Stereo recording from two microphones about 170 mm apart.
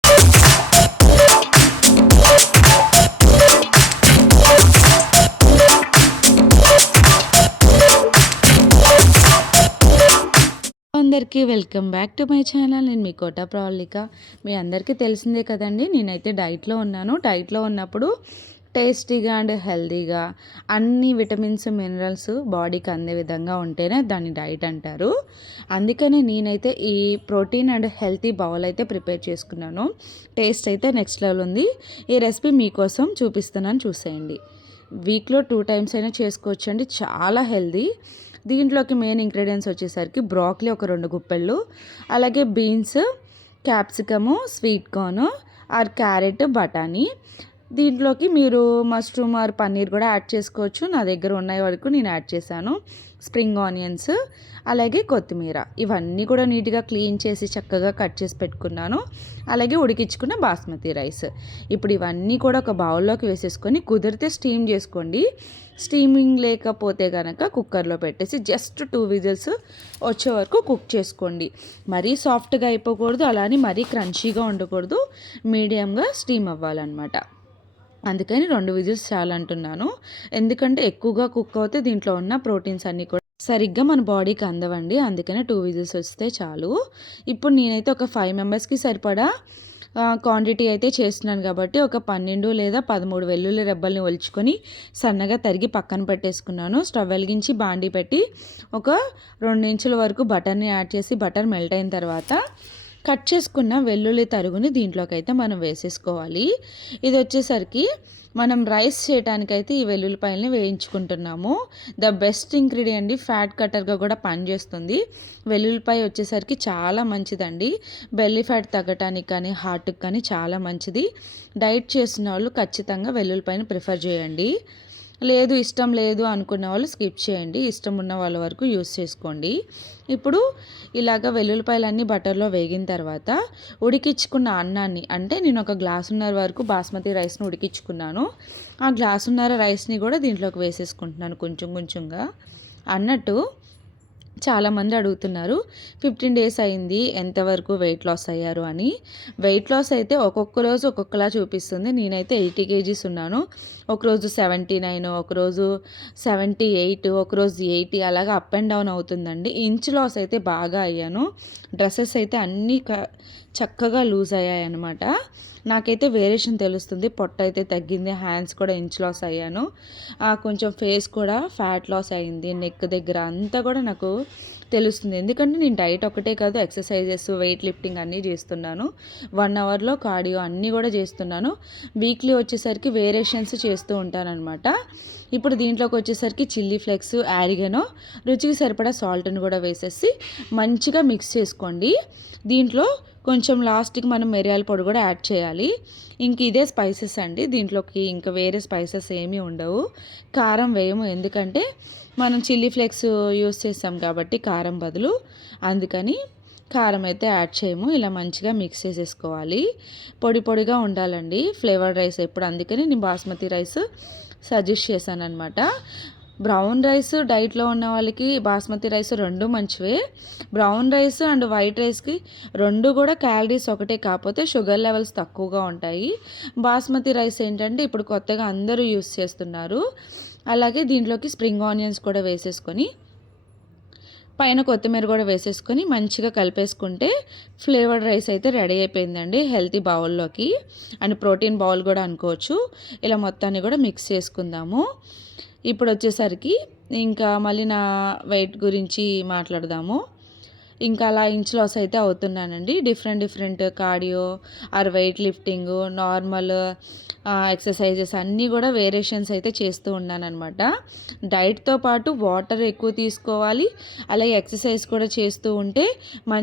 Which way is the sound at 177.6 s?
25° left (ahead or behind).